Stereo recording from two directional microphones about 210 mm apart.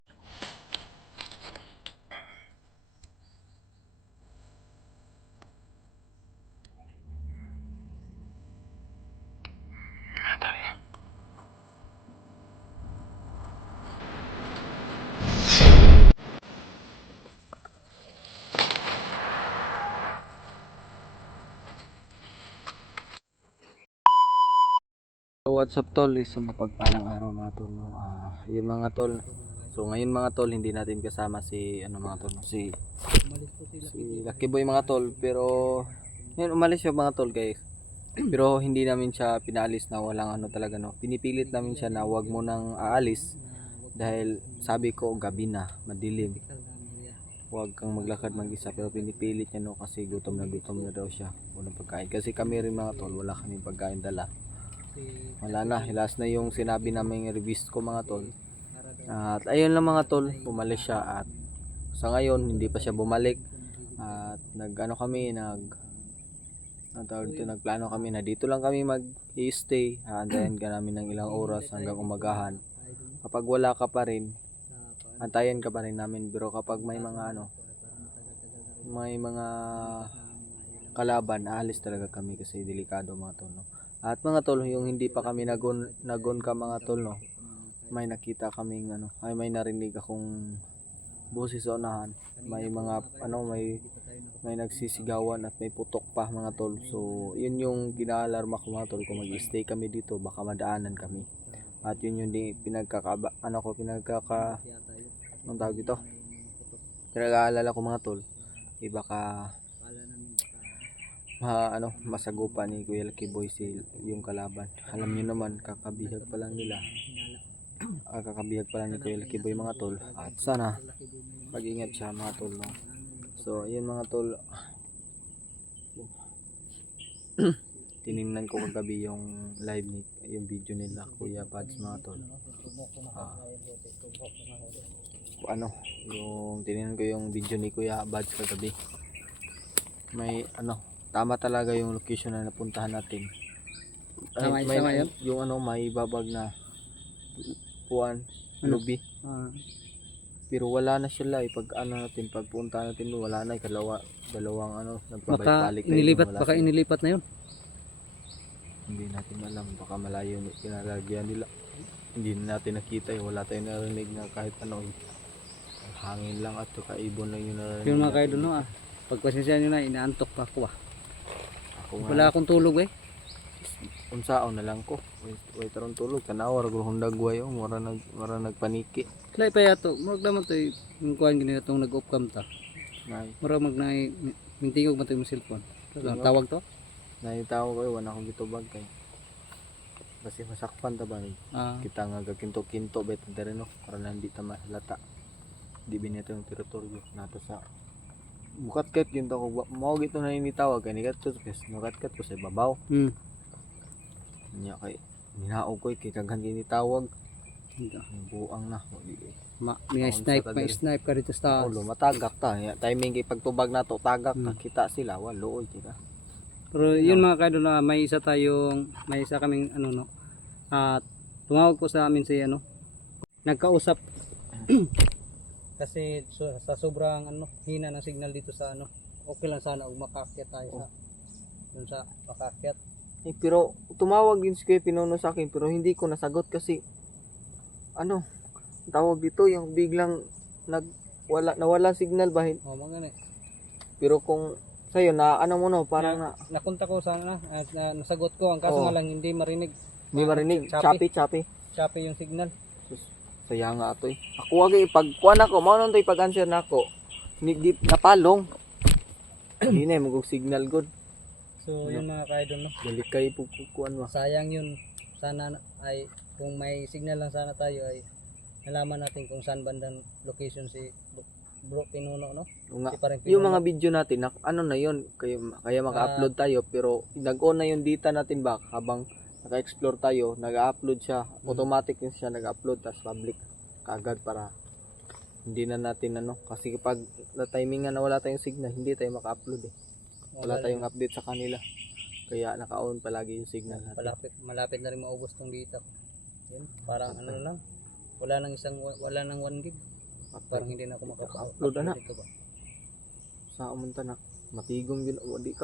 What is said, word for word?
What's up tol, isang mapagpalang araw mga tol. Uh, yun mga tol. So ngayon mga tol, hindi natin kasama si ano mga tol, si si Lucky Boy mga tol, pero yun umalis yung mga tol guys. Pero hindi namin siya pinalis na walang ano talaga no. Pinipilit namin siya na wag mo nang aalis dahil sabi ko gabi na, madilim. Huwag kang maglakad mag-isa, pero pinipilit niya no kasi gutom na gutom na daw siya. Walang pagkain. Kasi kami rin mga tol, wala kaming pagkain dala. Wala na, hilas na yung sinabi namin reviews ko mga tol. At ayun lang mga tol, bumalis siya at sa ngayon hindi pa siya bumalik. At nag-ano kami, nag dito, nagplano kami na dito lang kami mag-i-stay. Antayin ka namin ng ilang oras hanggang umagahan. Kapag wala ka pa rin, antayin ka pa rin namin. Pero kapag may mga ano, may mga kalaban, aalis talaga kami kasi delikado mga tol no? At mga tol, yung hindi pa kami nagon nagon ka mga tol no, may nakita kaming ano, ay may narinig akong boses sa unahan. May mga ano, may may nagsisigawan at may putok pa mga tol. So yun yung kinaalarma ko mga tol, kung mag-stay kami dito baka madaanan kami. At yun yung di pinagkakaba ano ko pinagkaka anong tawag dito, pinag-aalala ko mga tol, eh baka Ma, ano, masagupa ni Kuya Lucky Boy si yung kalaban. Alam niyo naman, kakabihag pa lang nila. Ah, kakabihag pa lang ni Kuya Lucky Boy mga tol. At sana mag-ingat siya mga tol no? So ayun mga tol. Tiningnan ko kagabi yung live ni yung video nila Kuya Pads mga tol. Ah, ano, yung tiningnan ko yung video ni Kuya Pads kagabi. May ano, tama talaga yung location na napuntahan natin. Ay, may, may, yung ano, may babag na puwan, lobby. Ah. Pero wala na siya eh. Pag ano natin, pag punta natin, wala na. Kalawa, dalawang ano, nagpabalik-balik. Inilipat, baka inilipat na yun. Hindi natin alam, baka malayo yung kinalagyan nila. Hindi natin nakita eh, wala tayong narinig na kahit ano. Hangin lang at saka ibon lang yung narinig. Yung mga kayo doon ah, pagpasensya nyo na, inaantok pa ako ah. Ako wala akong tulog eh. Unsaon na lang ko. Wait taron tulog, kanawar ko hundagway oh, mura nag mura nagpaniki. Klay pa yato, murag naman toy yung kuan gini tong nag-off cam ta. Nay. Mura magnay mintingog man toy mo cellphone. Tawag to? Nay tawag ko wala akong gitubag kay. Kasi masakpan ta ba ni? Ah. Kita nga gakinto-kinto bet dere no, para hindi ta mahalata. Di binito yung teritoryo nato sa bukat kat ginto ko mao gito na ini tawag kay ni kadto kasi makat-kat ko sa babaw. Hmm. Nya kay ninaog ko kay kaghan kini tawag. Buang na. Ma may snipe, may snipe ka dito sa taas. Oh, matagak ta. Timing kay pagtubag nato tagak hmm. Kita sila walo oy kita. Pero yun mga kaidol na may isa tayong may isa kaming ano no. At uh, tumawag ko sa amin si ano. Nagkausap kasi so, sa sobrang ano hina ng signal dito sa ano. Okay lang sana ug makakyat tayo oh. Sa dun sa makakyat. Eh, pero tumawag din si Kuya Pinuno sa akin pero hindi ko nasagot kasi ano tawag dito yung biglang nag wala nawala signal ba oh mga pero kung sayo na ano mo no parang na, na nakunta ko sa na, na nasagot ko ang kaso oh. Nga lang hindi marinig hindi uh, marinig choppy choppy choppy yung signal sus saya nga ato eh ako wag pag kuan ako mao nung tay pag answer nako ni di napalong hindi na magog signal good. So ano? Yung mga kaidol no. Balik kay pukuan mo. Sayang yun. Sana ay kung may signal lang sana tayo ay nalaman natin kung saan bandang location si Bro Pinuno no. Nga, si Pinuno. Yung mga video natin na, ano na yun kaya, kaya maka-upload uh, tayo pero nag-on na yung data natin back habang naka-explore tayo, nag-upload siya. Hmm. Automatic din siya nag-upload tas public kaagad para hindi na natin ano kasi kapag na timing na wala tayong signal hindi tayo maka-upload eh. Wala tayong update sa kanila. Kaya naka-on palagi yung signal natin. Malapit, malapit na rin maubos tong data. Yan, parang ano lang. Wala nang isang wala nang one gig. Parang hindi na ako makaka-upload na. Sa amunta na matigong yun, di ka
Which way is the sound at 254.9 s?
5° right (ahead or behind).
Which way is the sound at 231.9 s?
30° right (ahead or behind).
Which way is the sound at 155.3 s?
55° left (ahead or behind).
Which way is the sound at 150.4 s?
5° left (ahead or behind).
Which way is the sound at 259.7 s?
10° right (ahead or behind).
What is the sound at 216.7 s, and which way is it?
Speech, 55° left (ahead or behind).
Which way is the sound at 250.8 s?
15° left (ahead or behind).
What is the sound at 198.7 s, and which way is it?
Speech, centre (ahead or behind).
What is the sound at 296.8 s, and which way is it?
Speech, 45° right (ahead or behind).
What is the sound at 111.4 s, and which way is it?
Speech, 5° left (ahead or behind).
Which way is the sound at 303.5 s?
10° right (ahead or behind).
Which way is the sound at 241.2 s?
5° left (ahead or behind).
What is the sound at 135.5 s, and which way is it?
Speech, 5° left (ahead or behind).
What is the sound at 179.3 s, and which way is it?
Speech, 55° left (ahead or behind).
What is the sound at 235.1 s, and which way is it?
Speech, centre (ahead or behind).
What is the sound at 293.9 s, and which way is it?
Speech, 45° right (ahead or behind).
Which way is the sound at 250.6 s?
15° right (ahead or behind).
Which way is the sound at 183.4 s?
55° left (ahead or behind).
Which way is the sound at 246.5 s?
35° right (ahead or behind).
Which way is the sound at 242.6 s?
30° right (ahead or behind).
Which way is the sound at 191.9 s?
Centre (ahead or behind).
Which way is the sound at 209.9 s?
55° left (ahead or behind).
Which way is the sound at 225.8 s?
40° right (ahead or behind).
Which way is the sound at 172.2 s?
55° left (ahead or behind).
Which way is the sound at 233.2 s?
Centre (ahead or behind).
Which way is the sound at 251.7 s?
25° right (ahead or behind).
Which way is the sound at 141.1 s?
Centre (ahead or behind).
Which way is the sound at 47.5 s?
5° left (ahead or behind).